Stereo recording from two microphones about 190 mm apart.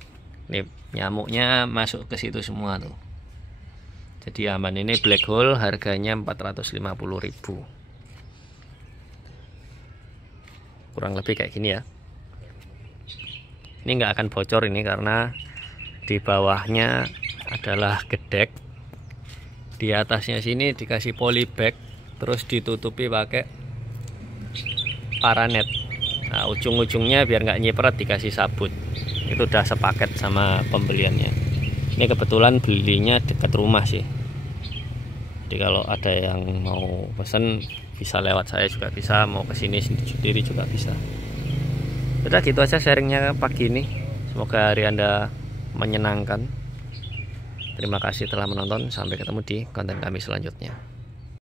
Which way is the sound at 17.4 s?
5° left (ahead or behind).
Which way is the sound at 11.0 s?
25° left (ahead or behind).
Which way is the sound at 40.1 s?
35° left (ahead or behind).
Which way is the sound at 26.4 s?
25° right (ahead or behind).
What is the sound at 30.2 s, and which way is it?
Speech, 30° left (ahead or behind).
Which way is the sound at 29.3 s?
15° left (ahead or behind).